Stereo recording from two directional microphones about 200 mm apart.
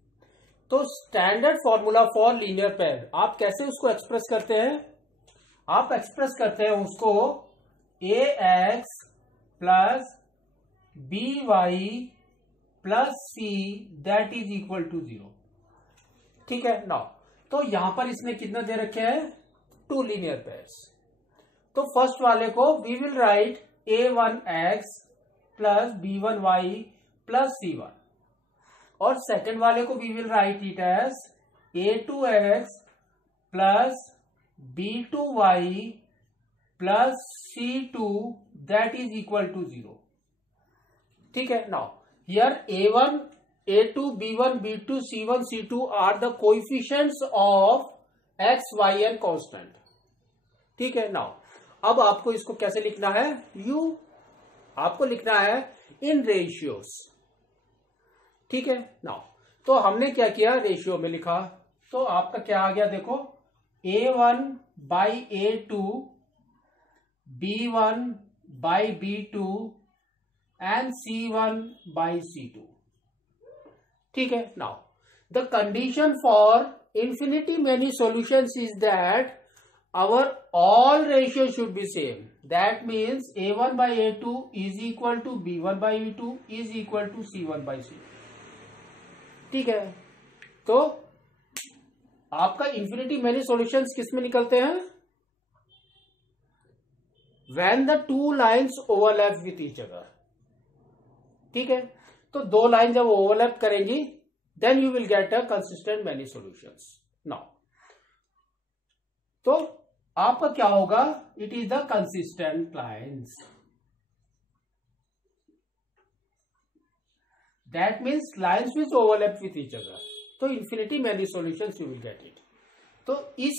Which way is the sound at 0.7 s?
20° left (ahead or behind).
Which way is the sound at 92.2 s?
10° left (ahead or behind).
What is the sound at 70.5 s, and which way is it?
Speech, 5° left (ahead or behind).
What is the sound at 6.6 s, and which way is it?
Speech, 5° left (ahead or behind).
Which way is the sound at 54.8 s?
15° left (ahead or behind).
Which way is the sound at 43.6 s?
10° left (ahead or behind).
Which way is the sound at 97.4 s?
10° left (ahead or behind).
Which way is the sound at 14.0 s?
5° left (ahead or behind).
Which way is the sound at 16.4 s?
15° left (ahead or behind).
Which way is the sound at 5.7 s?
15° left (ahead or behind).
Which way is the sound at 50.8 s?
15° left (ahead or behind).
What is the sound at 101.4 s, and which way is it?
A woman's voice, 15° left (ahead or behind).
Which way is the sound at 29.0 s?
10° left (ahead or behind).